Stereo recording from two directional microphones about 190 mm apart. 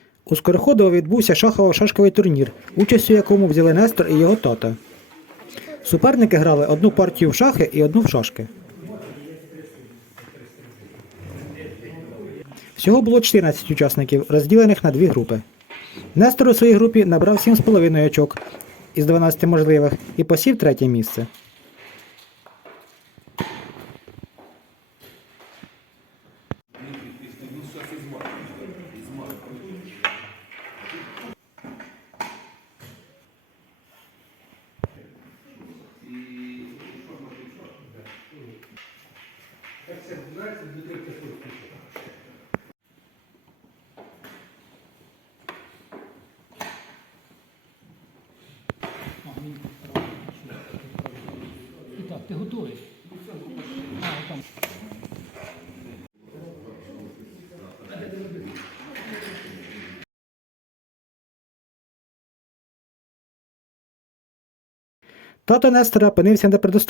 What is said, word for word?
У Скороходово відбувся шахово-шашковий турнір, участь у якому взяли Нестор і його тато. Суперники грали одну партію в шахи і одну в шашки. Всього було чотирнадцять учасників, розділених на дві групи. Нестор у своїй групі набрав сім з половиною очок із дванадцяти можливих і посів третє місце. І так, ти готовий? А, там. Тато Нестора опинився на предостанньому.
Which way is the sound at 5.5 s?
50° left (ahead or behind).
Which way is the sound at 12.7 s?
50° left (ahead or behind).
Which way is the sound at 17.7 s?
55° left (ahead or behind).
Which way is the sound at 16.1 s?
50° left (ahead or behind).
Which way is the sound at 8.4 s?
40° left (ahead or behind).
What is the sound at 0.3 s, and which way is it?
Speech, 55° left (ahead or behind).